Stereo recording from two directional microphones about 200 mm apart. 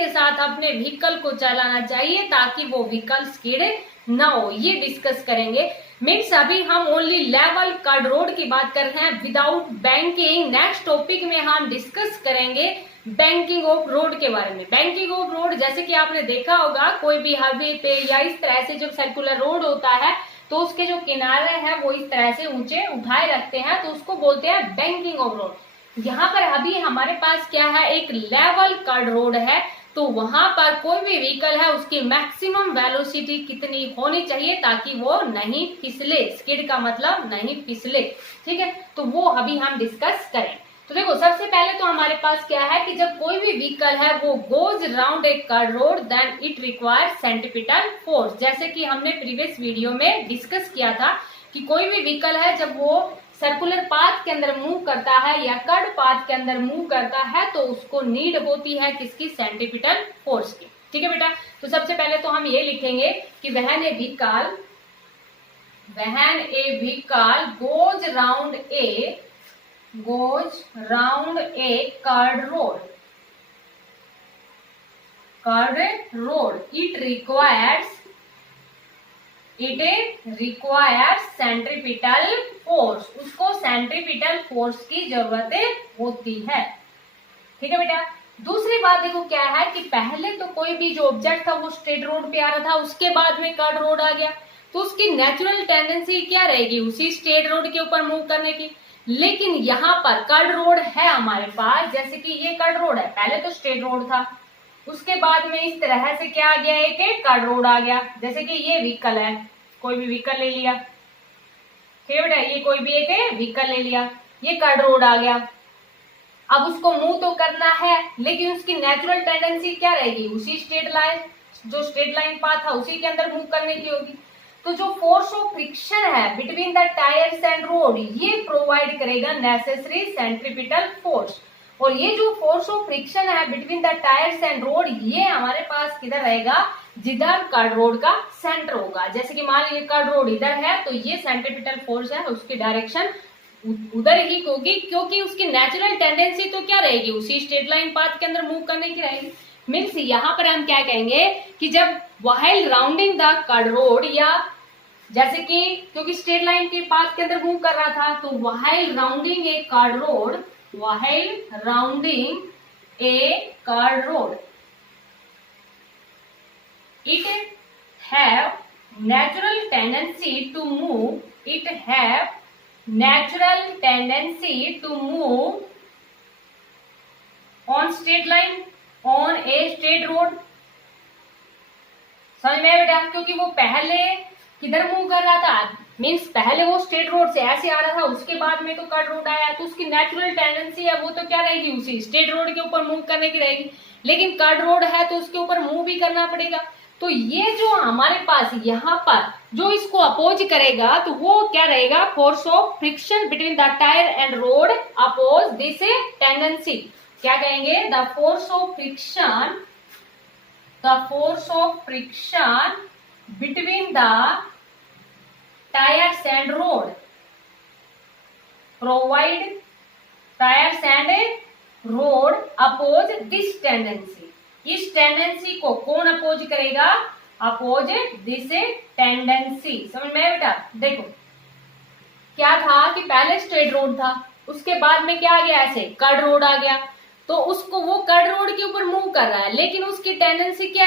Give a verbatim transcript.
के साथ अपने व्हीकल को चलाना चाहिए ताकि वो व्हीकल कीड़े ना हो, ये डिस्कस करेंगे। मीन्स अभी हम ओनली लेवल कार्ड रोड की बात कर रहे हैं विदाउट बैंकिंग। नेक्स्ट टॉपिक में हम डिस्कस करेंगे बैंकिंग ऑफ रोड के बारे में। बैंकिंग ऑफ रोड जैसे कि आपने देखा होगा कोई भी हाईवे पे या इस तरह से जो सर्कुलर रोड होता है तो उसके जो किनारे हैं वो इस तरह से ऊंचे उठाए रखते हैं, तो उसको बोलते हैं बैंकिंग ऑफ रोड। यहाँ पर अभी हमारे पास क्या है, एक लेवल कार्ड रोड है, तो वहां पर कोई भी व्हीकल है उसकी मैक्सिमम वेलोसिटी कितनी होनी चाहिए ताकि वो नहीं फिसले। स्किड का मतलब नहीं फिसले, ठीक है, तो वो अभी हम डिस्कस करें। तो देखो सबसे पहले तो हमारे पास क्या है कि जब कोई भी व्हीकल है वो goes round A curve road then it requires centripetal force. जैसे कि हमने प्रीवियस वीडियो में डिस्कस किया था कि कोई भी व्हीकल है जब वो सर्कुलर पाथ के अंदर मूव करता है या कर्व पाथ के अंदर मूव करता है तो उसको नीड होती है किसकी, सेंट्रीपिटल फोर्स की। ठीक है बेटा, तो सबसे पहले तो हम ये लिखेंगे कि when A vehicle when A vehicle goes round A goes round A curve road curve road it requires it requires centripetal force. उसको सेंट्रीपिटल फोर्स की जरूरत होती है। ठीक है बेटा, दूसरी बात देखो क्या है कि पहले तो कोई भी जो ऑब्जेक्ट था वो स्ट्रेट रोड पे आ रहा था, उसके बाद में कर्व रोड आ गया, तो उसकी नेचुरल टेंडेंसी क्या रहेगी, उसी स्ट्रेट रोड के ऊपर मूव करने की। लेकिन यहाँ पर कर्व रोड है हमारे पास, जैसे कि ये कर्व रोड है, पहले तो स्ट्रेट रोड था, उसके बाद में इस तरह से क्या आ गया, एक कर्व रोड आ गया। जैसे कि ये व्हीकल है, कोई भी व्हीकल ले लिया, ठीक है बेटा, ये कोई भी एक व्हीकल ले लिया, ये कर्व रोड आ गया। अब उसको मूव तो करना है लेकिन उसकी नेचुरल टेंडेंसी क्या रहेगी, उसी स्ट्रेट लाइन जो स्ट्रेट लाइन पाथ था उसी के अंदर मूव करने की होगी। तो जो फोर्स ऑफ फ्रिक्शन है between the tyres and road ये प्रोवाइड करेगा नेसेसरी सेंट्रीपिटल फोर्स। और ये जो फोर्स ऑफ फ्रिक्शन है between the tyres and road ये हमारे पास किधर रहेगा, जिधर कर्व रोड का सेंटर होगा। जैसे कि मान लीजिए कर्व रोड इधर है तो ये सेंट्रीपिटल फोर्स है, उसकी डायरेक्शन उधर ही होगी क्योंकि उसकी नेचुरल टेंडेंसी तो क्या रहेगी, उसी स्ट्रेट लाइन पाथ के अंदर मूव करने की रहेगी। मीन्स यहाँ पर हम क्या कहेंगे कि जब while rounding the curve road, या जैसे कि क्योंकि स्ट्रेट लाइन के पाथ के अंदर मूव कर रहा था तो while rounding A curve road while rounding A curve road it have natural tendency to move it have natural tendency to move on straight line on a straight road। समझ में आया बेटा, क्योंकि वो पहले किधर मूव कर रहा था, मीन्स पहले वो स्ट्रेट रोड से ऐसे आ रहा था, उसके बाद में तो कर्व रोड आया, तो उसकी नेचुरल टेंडेंसी है वो तो क्या रहेगी, उसी स्ट्रेट रोड के ऊपर मूव करने की रहेगी। लेकिन कर्व रोड है तो उसके ऊपर मूव भी करना पड़ेगा। तो ये जो हमारे पास यहाँ पर जो इसको अपोज करेगा तो वो क्या रहेगा, force of friction between the tyre and road oppose this tendency. क्या कहेंगे, the force of friction the force of friction between the tyres and road provide tyres and road oppose this tendency. इस tendency को कौन oppose करेगा, oppose this tendency. समझ में आया बेटा, देखो क्या था कि पहले स्ट्रेट रोड था, उसके बाद में क्या आ गया, ऐसे कर्व रोड आ गया, तो उसको वो कर्व रोड के ऊपर मूव कर रहा है लेकिन उसकी टेंडेंसी क्या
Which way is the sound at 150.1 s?
30° left (ahead or behind).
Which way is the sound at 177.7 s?
15° left (ahead or behind).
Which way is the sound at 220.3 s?
15° left (ahead or behind).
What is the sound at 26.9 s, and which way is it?
A woman's voice, 20° left (ahead or behind).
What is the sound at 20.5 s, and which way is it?
A woman's voice, 20° left (ahead or behind).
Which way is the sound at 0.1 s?
20° left (ahead or behind).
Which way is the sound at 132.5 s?
15° left (ahead or behind).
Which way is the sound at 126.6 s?
15° left (ahead or behind).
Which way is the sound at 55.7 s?
20° left (ahead or behind).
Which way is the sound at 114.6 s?
15° left (ahead or behind).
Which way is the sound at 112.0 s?
10° left (ahead or behind).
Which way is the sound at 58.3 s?
20° left (ahead or behind).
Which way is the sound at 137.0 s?
20° left (ahead or behind).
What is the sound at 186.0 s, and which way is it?
A woman's voice, 20° left (ahead or behind).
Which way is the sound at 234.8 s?
20° left (ahead or behind).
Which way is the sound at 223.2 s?
15° left (ahead or behind).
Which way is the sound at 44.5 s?
20° left (ahead or behind).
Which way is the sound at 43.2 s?
20° left (ahead or behind).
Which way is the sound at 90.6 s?
15° left (ahead or behind).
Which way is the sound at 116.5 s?
15° left (ahead or behind).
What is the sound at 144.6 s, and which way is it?
A woman's voice, 25° left (ahead or behind).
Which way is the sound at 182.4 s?
15° left (ahead or behind).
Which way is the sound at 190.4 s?
15° left (ahead or behind).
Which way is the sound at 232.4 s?
20° left (ahead or behind).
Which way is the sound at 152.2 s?
35° left (ahead or behind).